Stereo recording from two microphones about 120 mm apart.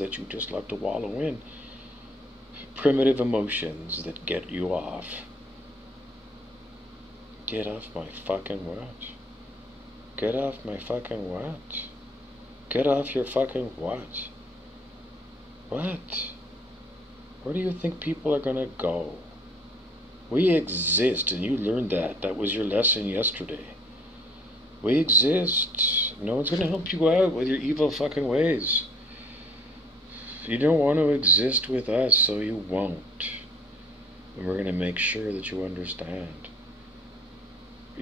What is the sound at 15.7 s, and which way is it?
A man's voice, 15° right (ahead or behind).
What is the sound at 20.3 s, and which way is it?
Speech, 15° right (ahead or behind).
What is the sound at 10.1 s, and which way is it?
A man's voice, 15° right (ahead or behind).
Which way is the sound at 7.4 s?
15° right (ahead or behind).